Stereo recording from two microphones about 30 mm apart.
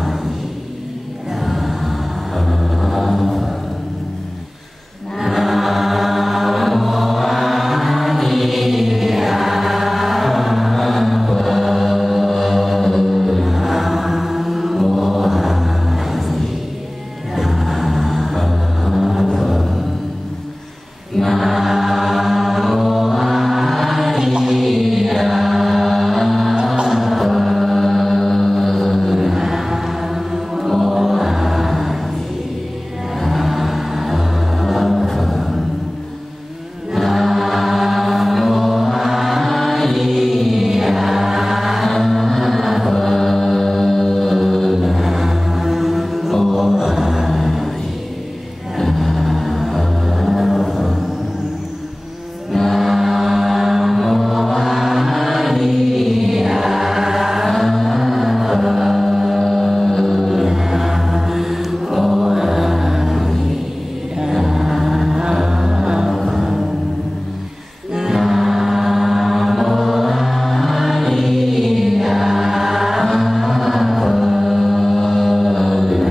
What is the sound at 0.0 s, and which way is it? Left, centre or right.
Music, centre.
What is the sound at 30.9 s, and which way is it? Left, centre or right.
Music, centre.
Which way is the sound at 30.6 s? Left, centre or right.
Centre.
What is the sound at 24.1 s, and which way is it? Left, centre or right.
Chant, centre.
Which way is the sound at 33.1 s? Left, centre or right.
Centre.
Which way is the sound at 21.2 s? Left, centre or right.
Centre.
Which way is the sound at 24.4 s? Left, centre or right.
Centre.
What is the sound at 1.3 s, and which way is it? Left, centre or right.
Music, centre.